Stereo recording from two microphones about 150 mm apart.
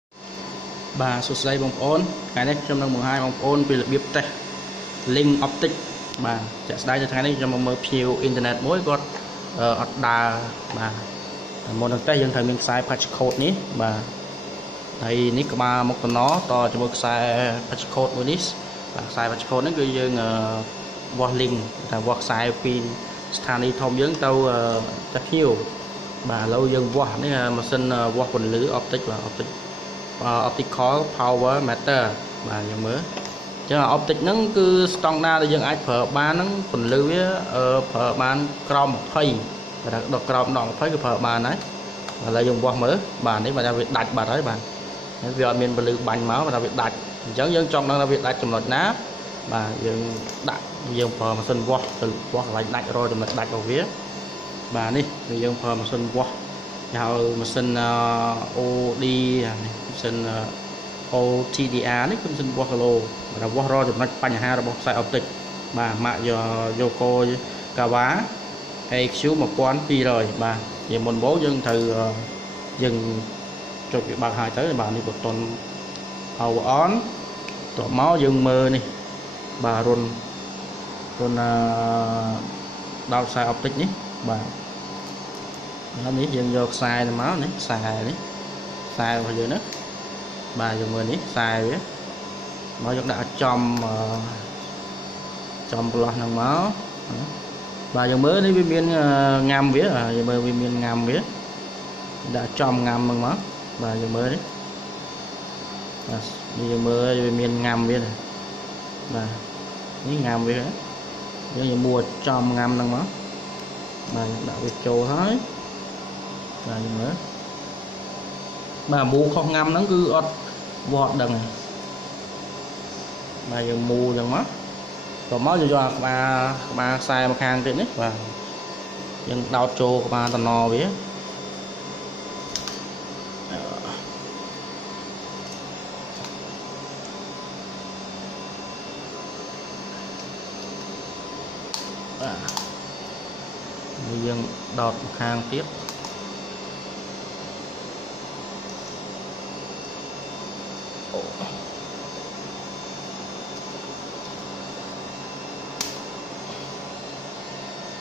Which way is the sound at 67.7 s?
Centre (ahead or behind).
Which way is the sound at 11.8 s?
15° left (ahead or behind).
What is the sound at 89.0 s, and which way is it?
Speech, centre (ahead or behind).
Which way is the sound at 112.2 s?
20° left (ahead or behind).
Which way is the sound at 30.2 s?
Centre (ahead or behind).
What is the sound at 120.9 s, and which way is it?
Speech, 35° left (ahead or behind).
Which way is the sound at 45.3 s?
Centre (ahead or behind).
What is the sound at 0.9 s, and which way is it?
Speech, 5° left (ahead or behind).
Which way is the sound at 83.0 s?
5° left (ahead or behind).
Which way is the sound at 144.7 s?
10° left (ahead or behind).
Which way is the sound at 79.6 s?
5° right (ahead or behind).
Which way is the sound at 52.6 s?
15° right (ahead or behind).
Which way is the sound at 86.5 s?
5° left (ahead or behind).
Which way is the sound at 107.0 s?
10° left (ahead or behind).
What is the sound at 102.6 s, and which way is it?
Speech, 5° left (ahead or behind).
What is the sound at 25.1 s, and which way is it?
Speech, 30° right (ahead or behind).